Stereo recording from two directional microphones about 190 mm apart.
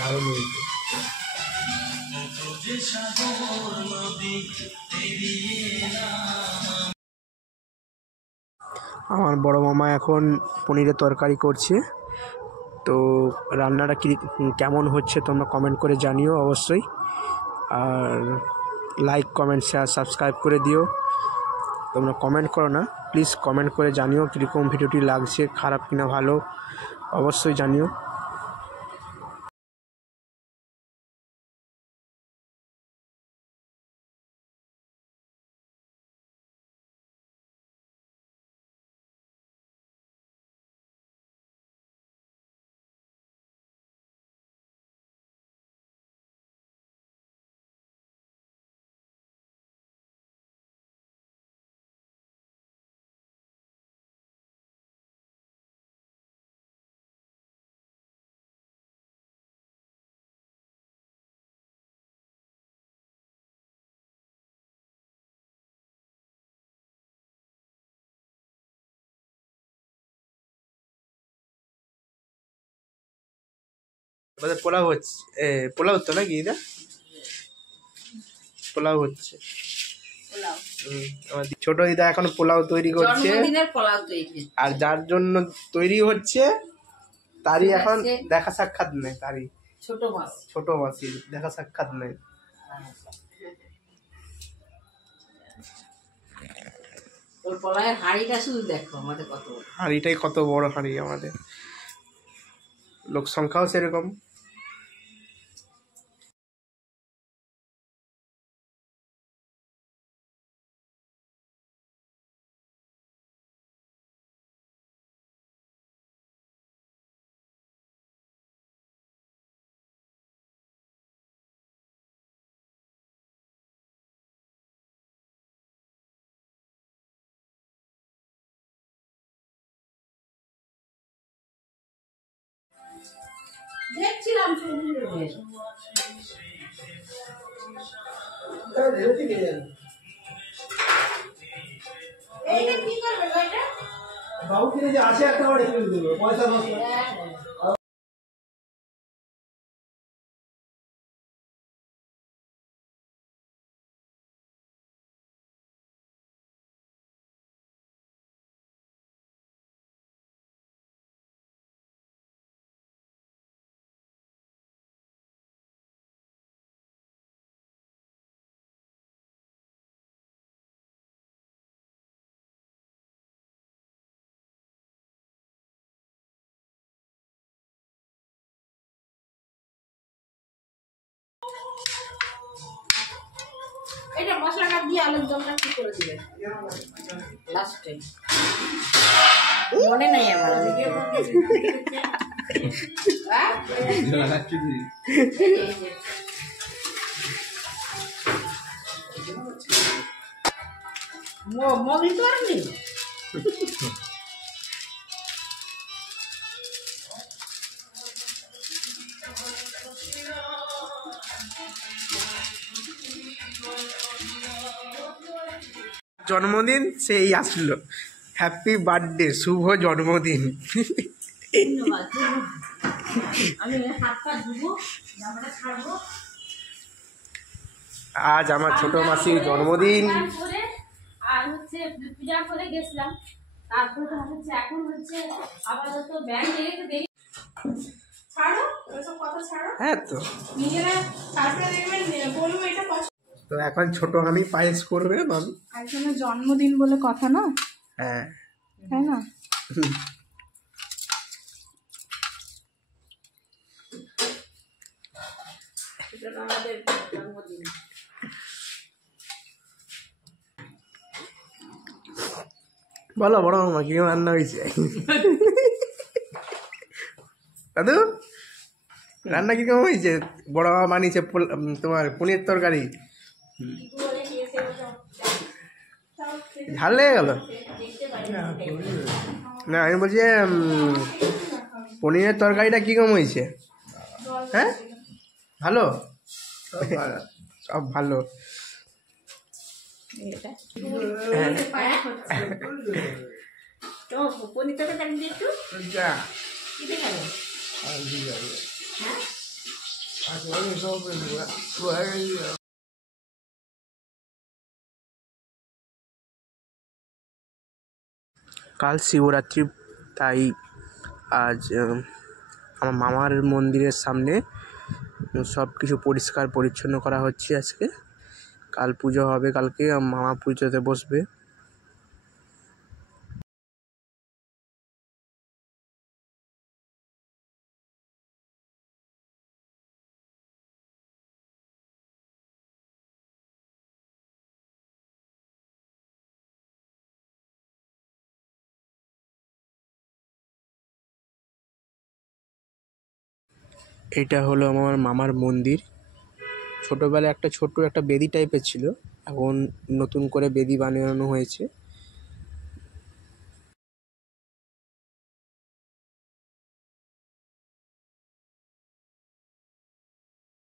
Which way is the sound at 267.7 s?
5° right (ahead or behind).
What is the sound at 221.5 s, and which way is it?
Speech, 30° left (ahead or behind).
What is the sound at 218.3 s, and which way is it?
A man's voice, 10° right (ahead or behind).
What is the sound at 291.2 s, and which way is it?
Speech, 15° right (ahead or behind).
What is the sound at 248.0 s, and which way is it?
Speech, 20° right (ahead or behind).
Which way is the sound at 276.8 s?
5° left (ahead or behind).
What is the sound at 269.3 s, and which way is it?
Speech, centre (ahead or behind).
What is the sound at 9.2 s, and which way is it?
Speech, 40° right (ahead or behind).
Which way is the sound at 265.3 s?
15° right (ahead or behind).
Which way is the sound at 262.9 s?
10° right (ahead or behind).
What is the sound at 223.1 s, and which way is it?
Speech, 35° left (ahead or behind).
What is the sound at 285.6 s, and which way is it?
Speech, 5° left (ahead or behind).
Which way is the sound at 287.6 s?
10° right (ahead or behind).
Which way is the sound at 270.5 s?
5° left (ahead or behind).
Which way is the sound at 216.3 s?
10° left (ahead or behind).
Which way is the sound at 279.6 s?
Centre (ahead or behind).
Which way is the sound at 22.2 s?
20° right (ahead or behind).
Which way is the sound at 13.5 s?
30° right (ahead or behind).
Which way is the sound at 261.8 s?
10° right (ahead or behind).